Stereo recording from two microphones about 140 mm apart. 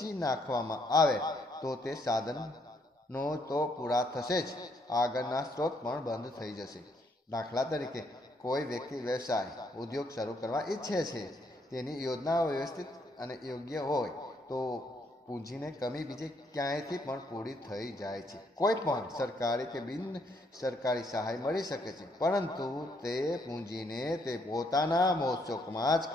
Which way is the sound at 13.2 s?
25° left (ahead or behind).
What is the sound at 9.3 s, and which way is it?
A man's voice, 25° left (ahead or behind).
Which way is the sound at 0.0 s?
25° left (ahead or behind).